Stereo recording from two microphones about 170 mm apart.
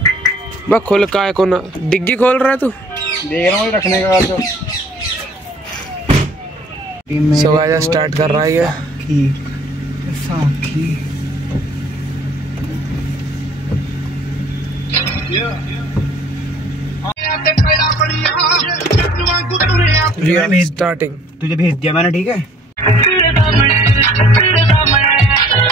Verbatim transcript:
बस खुल का है कोना डिग्गी खोल रहा है तू देख रहा हूँ रखने का तो सो गाइस स्टार्ट कर रहा है ये साखी स्टार्टिंग तुझे भेज दिया मैंने ठीक है।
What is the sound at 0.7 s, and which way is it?
A man's voice, 10° left (ahead or behind).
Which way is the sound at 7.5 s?
20° right (ahead or behind).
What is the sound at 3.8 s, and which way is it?
Speech, 20° left (ahead or behind).